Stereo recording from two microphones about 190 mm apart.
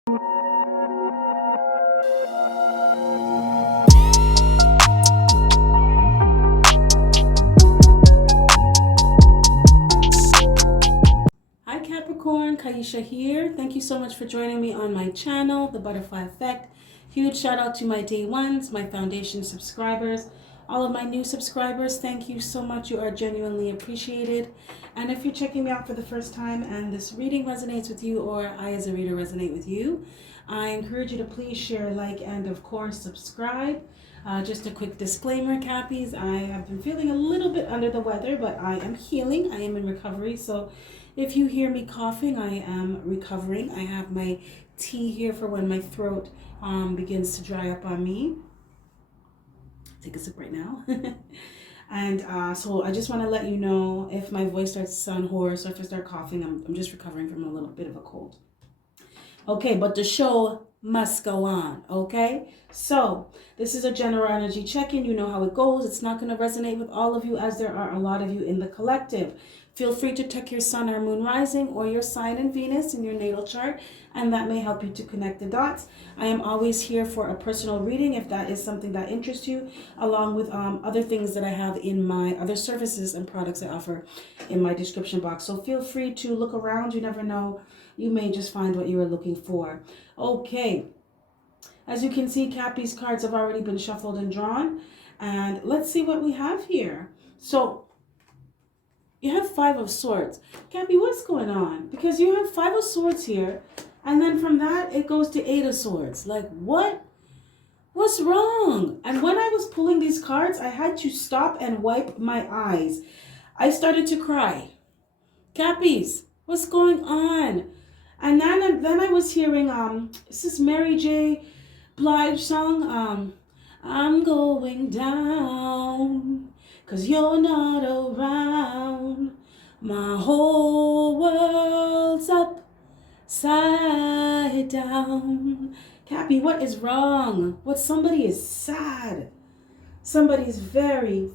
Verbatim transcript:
Kaisha here. Thank you so much for joining me on my channel, The Butterfly Effect. Huge shout out to my day ones, my foundation subscribers, all of my new subscribers. Thank you so much. You are genuinely appreciated. And if you're checking me out for the first time and this reading resonates with you, or I as a reader resonate with you, I encourage you to please share, like, and of course subscribe. Uh, just a quick disclaimer, Cappies. I have been feeling a little bit under the weather, but I am healing. I am in recovery. So if you hear me coughing, I am recovering. I have my tea here for when my throat um, begins to dry up on me. Take a sip right now. And uh, so I just want to let you know if my voice starts to sound hoarse or if I start coughing, I'm, I'm just recovering from a little bit of a cold. Okay, but the show must go on, okay? So this is a general energy check-in. You know how it goes. It's not going to resonate with all of you, as there are a lot of you in the collective. Feel free to check your sun or moon rising or your sign in Venus in your natal chart, and that may help you to connect the dots. I am always here for a personal reading if that is something that interests you, along with um, other things that I have in my other services and products I offer in my description box. So feel free to look around. You never know. You may just find what you are looking for. Okay. As you can see, Cappy's cards have already been shuffled and drawn. And let's see what we have here. So you have Five of Swords. Cappy, what's going on? Because you have Five of Swords here, and then from that, it goes to Eight of Swords. Like, what? What's wrong? And when I was pulling these cards, I had to stop and wipe my eyes. I started to cry. Cappies, what's going on? And then, then I was hearing, um, this is Mary J. Blige song, um, I'm going down. 'Cause you're not around, my whole world's upside down. Cappy, what is wrong? What? Somebody is sad. Somebody's very,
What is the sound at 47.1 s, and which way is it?
Speech, 35° left (ahead or behind).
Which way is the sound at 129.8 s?
30° left (ahead or behind).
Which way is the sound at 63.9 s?
25° left (ahead or behind).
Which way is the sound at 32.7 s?
25° left (ahead or behind).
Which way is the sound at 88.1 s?
25° left (ahead or behind).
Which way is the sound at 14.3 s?
35° left (ahead or behind).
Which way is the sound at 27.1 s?
30° left (ahead or behind).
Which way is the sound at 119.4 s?
25° left (ahead or behind).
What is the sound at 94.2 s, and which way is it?
Speech, 25° left (ahead or behind).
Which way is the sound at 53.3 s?
25° left (ahead or behind).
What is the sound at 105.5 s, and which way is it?
A woman's voice, 30° left (ahead or behind).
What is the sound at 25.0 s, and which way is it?
A woman's voice, 30° left (ahead or behind).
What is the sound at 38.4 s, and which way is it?
A woman's voice, 25° left (ahead or behind).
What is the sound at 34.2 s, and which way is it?
Speech, 30° left (ahead or behind).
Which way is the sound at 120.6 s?
25° left (ahead or behind).